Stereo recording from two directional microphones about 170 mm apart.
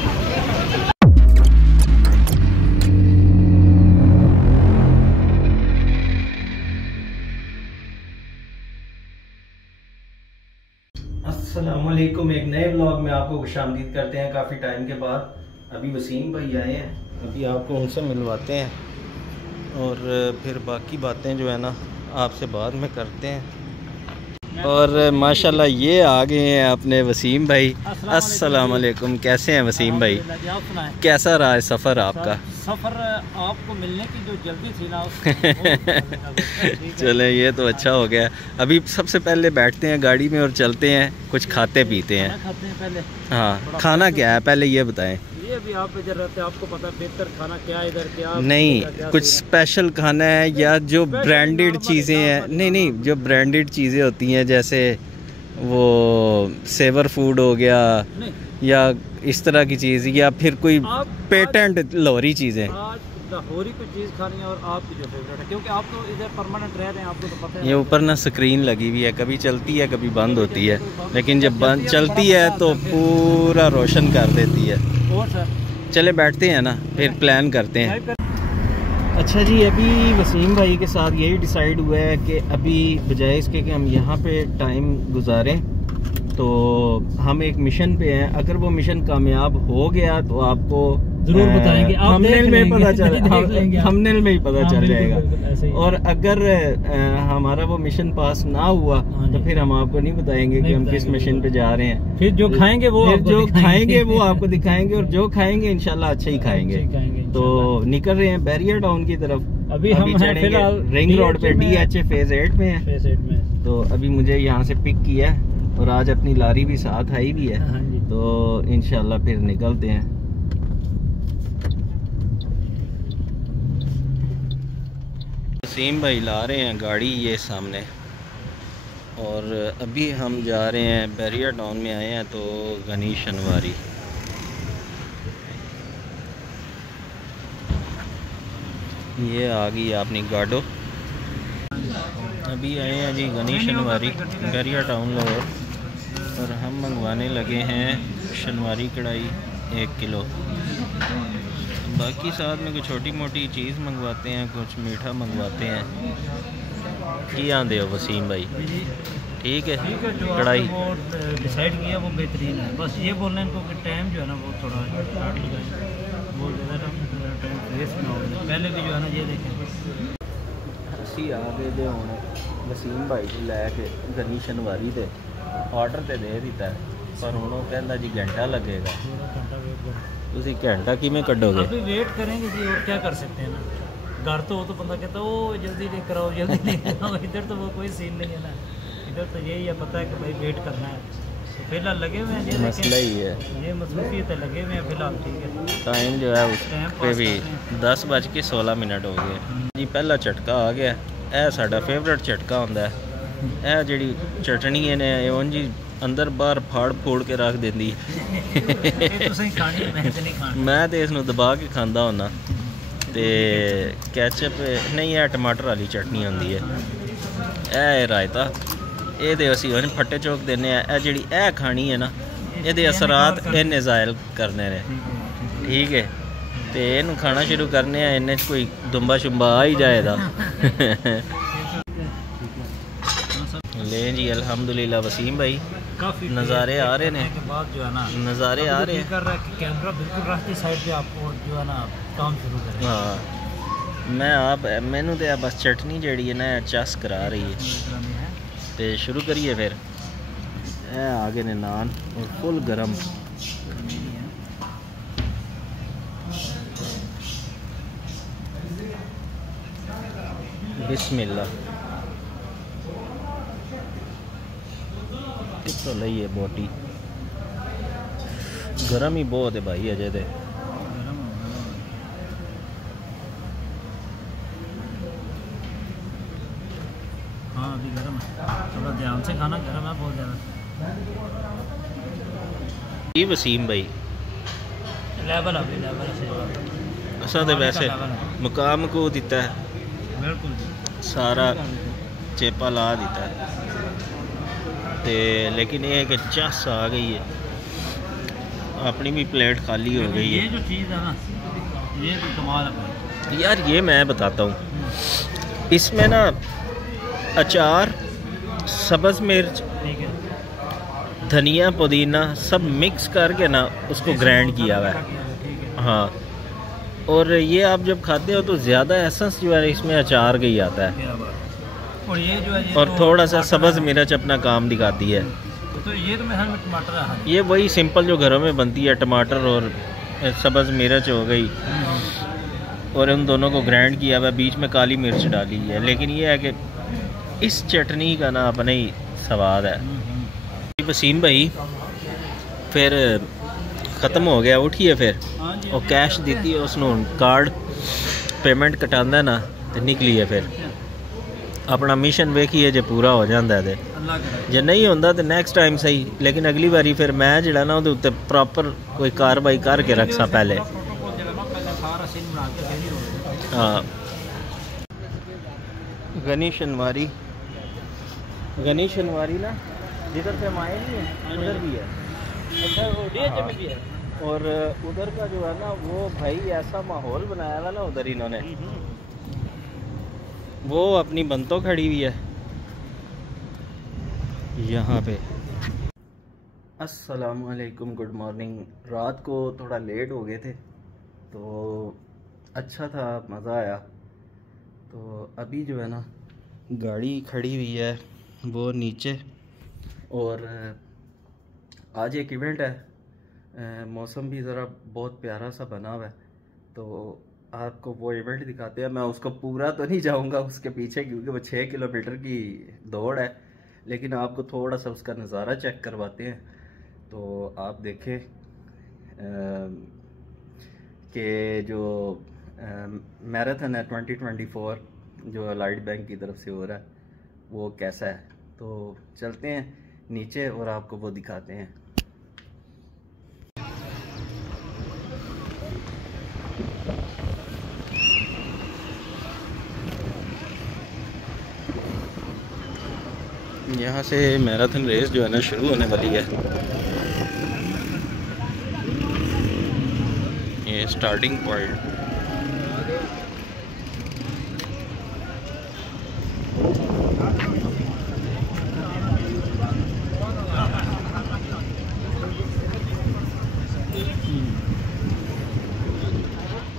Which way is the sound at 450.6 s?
10° right (ahead or behind).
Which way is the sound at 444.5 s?
10° left (ahead or behind).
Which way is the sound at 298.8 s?
Centre (ahead or behind).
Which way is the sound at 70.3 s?
10° right (ahead or behind).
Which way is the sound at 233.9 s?
Centre (ahead or behind).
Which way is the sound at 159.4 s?
10° right (ahead or behind).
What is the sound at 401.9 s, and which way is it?
Speech, 10° right (ahead or behind).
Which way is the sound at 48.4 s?
15° right (ahead or behind).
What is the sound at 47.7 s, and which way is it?
Speech, 25° right (ahead or behind).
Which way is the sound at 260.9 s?
Centre (ahead or behind).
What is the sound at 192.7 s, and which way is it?
Speech, 20° left (ahead or behind).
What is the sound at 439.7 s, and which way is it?
Vehicle, centre (ahead or behind).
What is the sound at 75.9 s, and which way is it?
Speech, 10° right (ahead or behind).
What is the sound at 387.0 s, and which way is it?
Speech, 10° right (ahead or behind).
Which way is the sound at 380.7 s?
Centre (ahead or behind).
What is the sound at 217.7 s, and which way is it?
Speech, centre (ahead or behind).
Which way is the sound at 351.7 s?
10° right (ahead or behind).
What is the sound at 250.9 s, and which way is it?
Speech, 15° left (ahead or behind).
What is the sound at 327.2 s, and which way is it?
Speech, 5° right (ahead or behind).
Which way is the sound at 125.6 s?
Centre (ahead or behind).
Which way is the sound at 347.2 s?
15° right (ahead or behind).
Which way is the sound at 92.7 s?
20° right (ahead or behind).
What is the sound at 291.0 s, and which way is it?
Speech, centre (ahead or behind).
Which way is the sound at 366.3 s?
10° right (ahead or behind).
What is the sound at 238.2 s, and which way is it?
Speech, 10° left (ahead or behind).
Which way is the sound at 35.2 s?
5° right (ahead or behind).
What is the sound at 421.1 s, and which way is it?
Speech, 10° right (ahead or behind).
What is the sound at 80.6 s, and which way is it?
Speech, 55° left (ahead or behind).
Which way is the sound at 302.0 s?
10° right (ahead or behind).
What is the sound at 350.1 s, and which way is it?
Speech, 15° right (ahead or behind).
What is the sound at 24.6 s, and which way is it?
A man's voice, centre (ahead or behind).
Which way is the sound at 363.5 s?
10° right (ahead or behind).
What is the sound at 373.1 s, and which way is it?
Speech, 30° right (ahead or behind).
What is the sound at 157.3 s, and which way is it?
Speech, 10° right (ahead or behind).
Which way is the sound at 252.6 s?
15° left (ahead or behind).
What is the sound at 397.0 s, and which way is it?
Speech, 10° right (ahead or behind).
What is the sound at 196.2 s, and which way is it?
Cutlery, 10° right (ahead or behind).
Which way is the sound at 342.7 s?
Centre (ahead or behind).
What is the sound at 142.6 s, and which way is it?
Speech, centre (ahead or behind).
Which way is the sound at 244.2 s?
10° right (ahead or behind).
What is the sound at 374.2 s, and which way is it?
Speech, 20° right (ahead or behind).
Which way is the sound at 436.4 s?
Centre (ahead or behind).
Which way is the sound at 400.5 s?
10° right (ahead or behind).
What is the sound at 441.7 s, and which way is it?
Vehicle, centre (ahead or behind).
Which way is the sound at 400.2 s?
25° right (ahead or behind).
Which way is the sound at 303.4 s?
15° right (ahead or behind).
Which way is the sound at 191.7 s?
Centre (ahead or behind).